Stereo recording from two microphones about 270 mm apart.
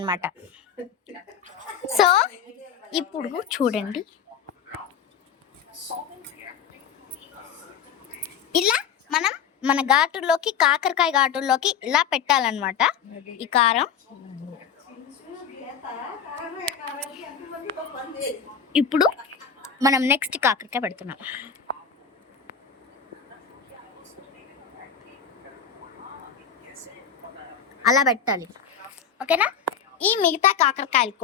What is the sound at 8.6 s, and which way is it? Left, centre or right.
A child's voice, centre.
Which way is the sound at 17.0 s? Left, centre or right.
Centre.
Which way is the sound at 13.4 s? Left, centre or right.
Left.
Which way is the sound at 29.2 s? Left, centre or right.
Centre.